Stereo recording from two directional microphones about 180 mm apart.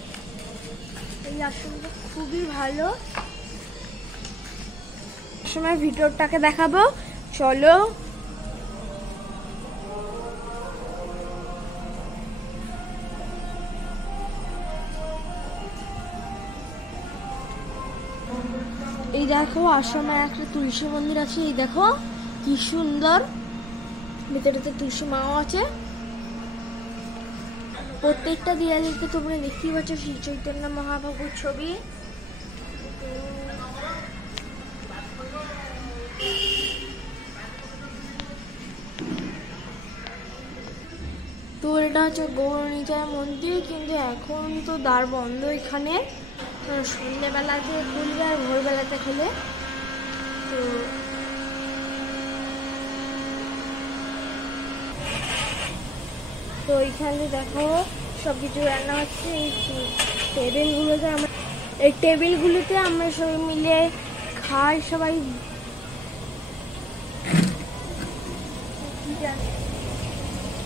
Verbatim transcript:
এই আশ্রমটা খুবই ভালো। সময় ভিতরটাকে দেখাবো, চলো। এই দেখো আশ্রমে একটা তুলসী মন্দির আছে, এই দেখো কি সুন্দর, ভিতরেতে তুলসী মাও আছে। প্রত্যেকটা দেয়ালেতে তোমরা দেখতেই পাচ্ছ শ্রী চৈতন্য মহাপ্রভুর ছবি। তো এটা হচ্ছে গৌরনিতাই মন্দির, কিন্তু এখন তো দ্বার বন্ধ এখানে, সন্ধ্যেবেলাতে খুলবে আর ভোরবেলাতে খুলে। তো তো এইখানে দেখো সব কিছু রান্না হচ্ছে। এই টেবিলগুলোতে আমরা এই টেবিলগুলোতে আমরা সবাই মিলে খাই সবাই।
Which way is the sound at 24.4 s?
25° left (ahead or behind).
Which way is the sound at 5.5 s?
15° right (ahead or behind).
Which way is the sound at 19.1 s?
30° left (ahead or behind).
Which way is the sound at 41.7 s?
25° left (ahead or behind).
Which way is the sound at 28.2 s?
25° left (ahead or behind).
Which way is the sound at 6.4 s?
5° right (ahead or behind).